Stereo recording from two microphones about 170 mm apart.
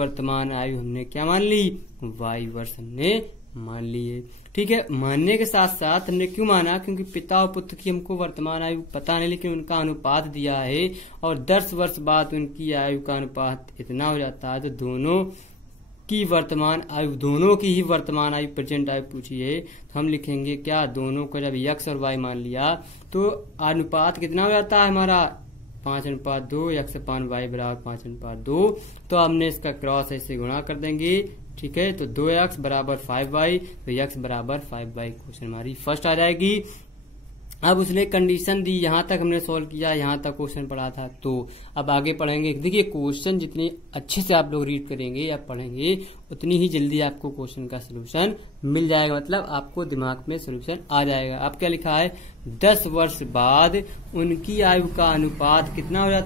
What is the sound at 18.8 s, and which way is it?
Speech, 45° left (ahead or behind).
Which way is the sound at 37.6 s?
45° left (ahead or behind).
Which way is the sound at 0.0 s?
40° left (ahead or behind).